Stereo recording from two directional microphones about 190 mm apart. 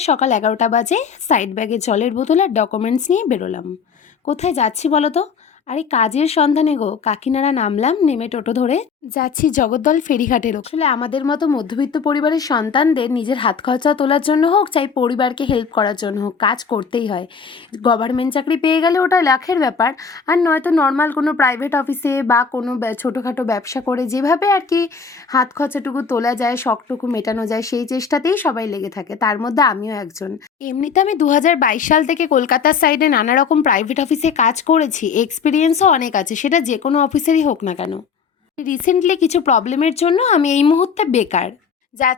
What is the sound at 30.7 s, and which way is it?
A woman's voice, 40° left (ahead or behind).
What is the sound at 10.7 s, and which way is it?
Speech, 30° left (ahead or behind).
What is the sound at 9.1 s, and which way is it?
A woman's voice, 50° left (ahead or behind).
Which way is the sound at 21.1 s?
5° left (ahead or behind).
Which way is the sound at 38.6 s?
45° left (ahead or behind).